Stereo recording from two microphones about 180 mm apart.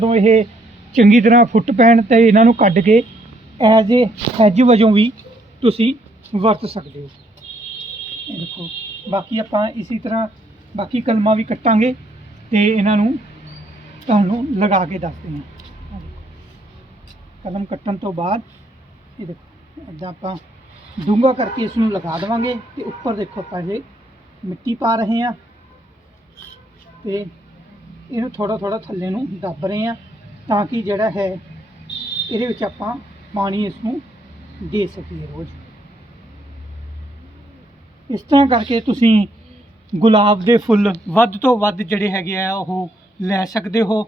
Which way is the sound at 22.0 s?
20° right (ahead or behind).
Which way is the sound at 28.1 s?
20° right (ahead or behind).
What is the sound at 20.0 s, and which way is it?
Speech, 30° right (ahead or behind).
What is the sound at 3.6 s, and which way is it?
Speech, 25° right (ahead or behind).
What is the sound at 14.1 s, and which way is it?
Speech, 35° right (ahead or behind).